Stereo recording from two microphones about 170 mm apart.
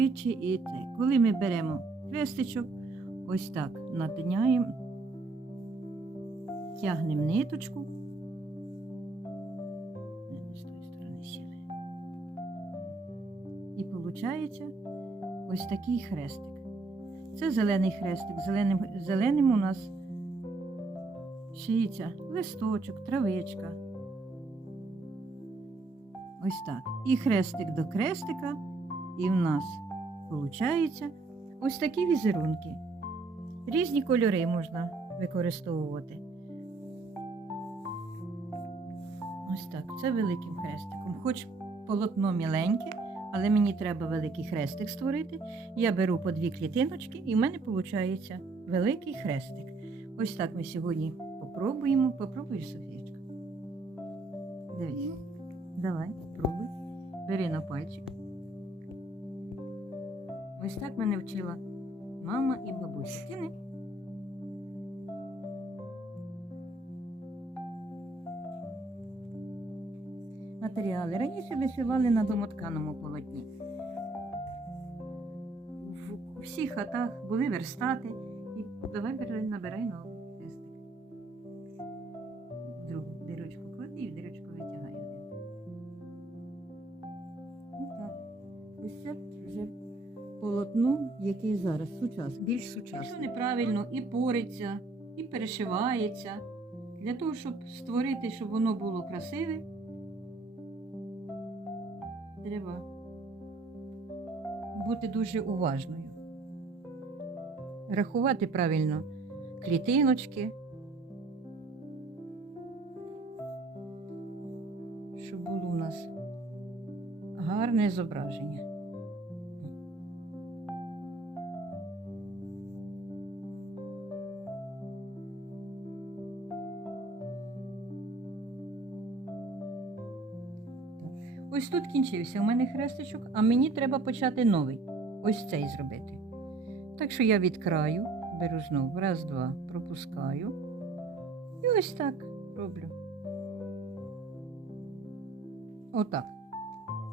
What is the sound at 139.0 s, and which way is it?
Speech, 65° right (ahead or behind).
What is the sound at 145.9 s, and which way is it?
Speech, 45° right (ahead or behind).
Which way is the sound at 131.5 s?
20° right (ahead or behind).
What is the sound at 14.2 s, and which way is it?
Speech, 5° left (ahead or behind).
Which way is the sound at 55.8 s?
10° left (ahead or behind).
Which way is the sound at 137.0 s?
60° right (ahead or behind).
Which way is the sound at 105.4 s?
40° right (ahead or behind).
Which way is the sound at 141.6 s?
40° right (ahead or behind).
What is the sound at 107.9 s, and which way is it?
Speech, 50° right (ahead or behind).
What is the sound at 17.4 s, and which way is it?
Speech, 10° left (ahead or behind).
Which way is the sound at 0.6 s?
Centre (ahead or behind).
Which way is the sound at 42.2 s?
15° right (ahead or behind).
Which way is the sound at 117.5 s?
35° right (ahead or behind).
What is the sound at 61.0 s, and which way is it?
Speech, 15° left (ahead or behind).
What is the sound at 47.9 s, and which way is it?
Speech, 25° right (ahead or behind).